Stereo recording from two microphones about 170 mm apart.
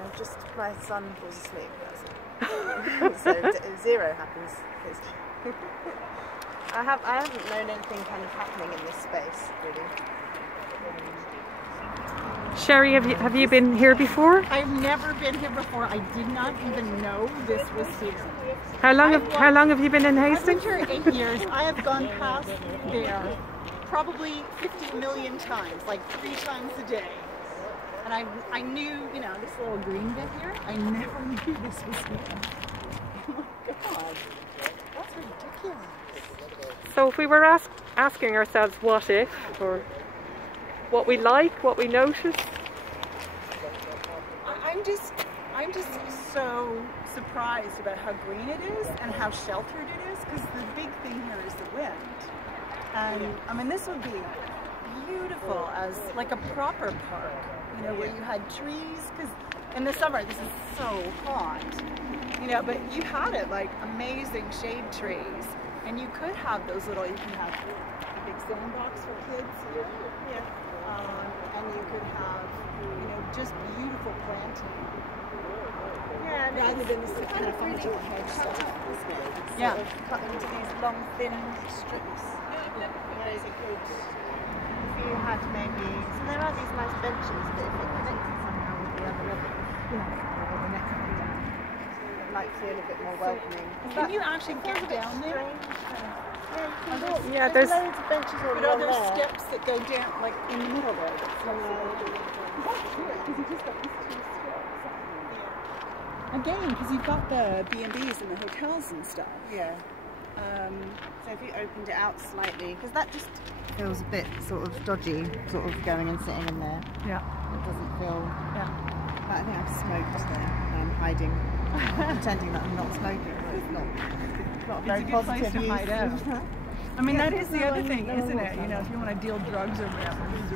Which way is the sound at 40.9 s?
10° right (ahead or behind).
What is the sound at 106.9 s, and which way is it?
Speech, 45° right (ahead or behind).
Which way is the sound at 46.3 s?
10° right (ahead or behind).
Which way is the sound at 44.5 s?
35° right (ahead or behind).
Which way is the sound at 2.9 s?
15° right (ahead or behind).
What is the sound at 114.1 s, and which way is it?
Speech, centre (ahead or behind).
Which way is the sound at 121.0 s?
50° left (ahead or behind).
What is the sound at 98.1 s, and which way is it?
Speech, 20° left (ahead or behind).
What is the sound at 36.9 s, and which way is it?
Speech, 10° right (ahead or behind).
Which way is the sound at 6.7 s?
10° right (ahead or behind).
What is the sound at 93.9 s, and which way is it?
Speech, centre (ahead or behind).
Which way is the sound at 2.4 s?
5° right (ahead or behind).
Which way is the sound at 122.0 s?
15° left (ahead or behind).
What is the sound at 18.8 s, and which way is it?
A woman's voice, 5° right (ahead or behind).